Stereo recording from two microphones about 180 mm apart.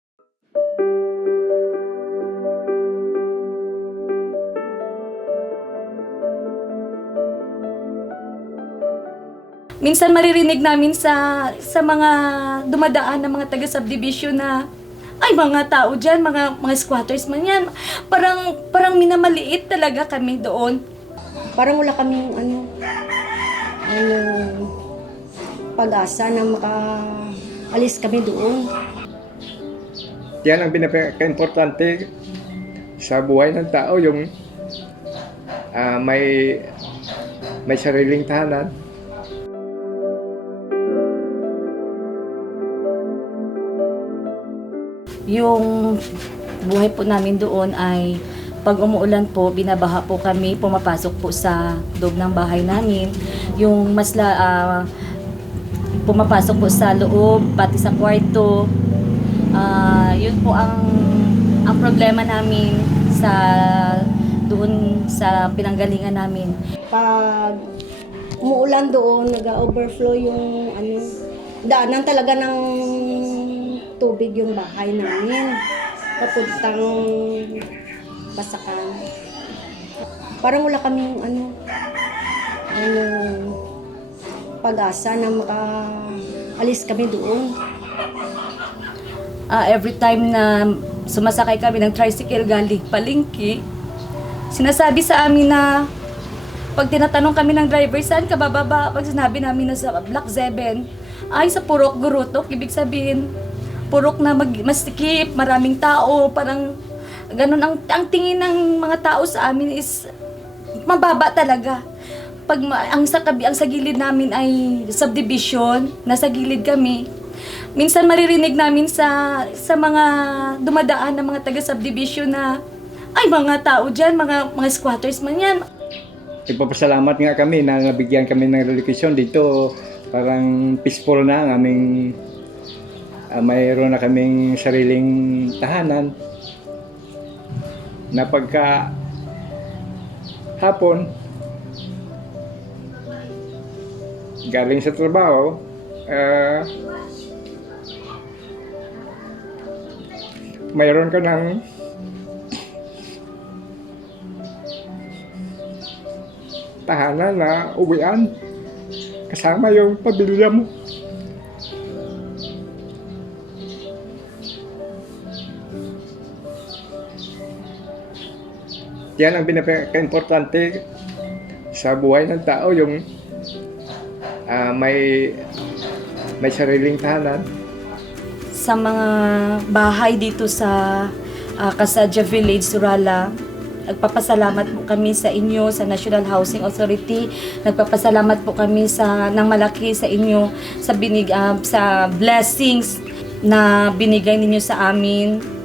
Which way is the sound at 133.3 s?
50° right (ahead or behind).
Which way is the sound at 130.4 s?
50° right (ahead or behind).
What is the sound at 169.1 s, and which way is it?
Speech, 50° right (ahead or behind).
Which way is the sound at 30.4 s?
50° right (ahead or behind).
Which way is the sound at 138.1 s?
50° right (ahead or behind).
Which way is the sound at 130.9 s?
50° right (ahead or behind).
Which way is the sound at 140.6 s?
50° right (ahead or behind).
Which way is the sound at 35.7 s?
50° right (ahead or behind).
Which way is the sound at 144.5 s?
50° right (ahead or behind).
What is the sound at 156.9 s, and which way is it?
Speech, 50° right (ahead or behind).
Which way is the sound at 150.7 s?
50° right (ahead or behind).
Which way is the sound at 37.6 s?
50° right (ahead or behind).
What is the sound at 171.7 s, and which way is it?
Speech, 50° right (ahead or behind).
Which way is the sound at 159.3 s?
50° right (ahead or behind).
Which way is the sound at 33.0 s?
50° right (ahead or behind).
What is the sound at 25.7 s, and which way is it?
Speech, 45° right (ahead or behind).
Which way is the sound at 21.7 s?
40° right (ahead or behind).